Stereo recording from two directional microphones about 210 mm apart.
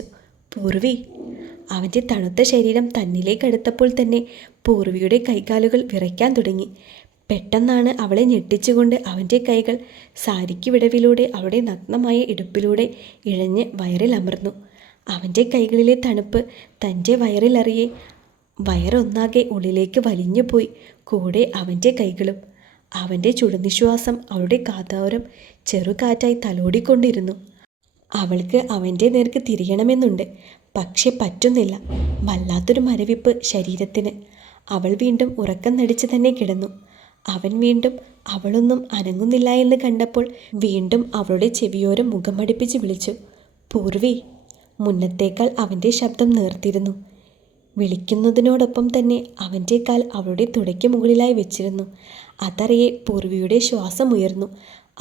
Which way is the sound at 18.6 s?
50° right (ahead or behind).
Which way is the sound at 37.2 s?
35° right (ahead or behind).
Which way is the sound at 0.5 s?
45° right (ahead or behind).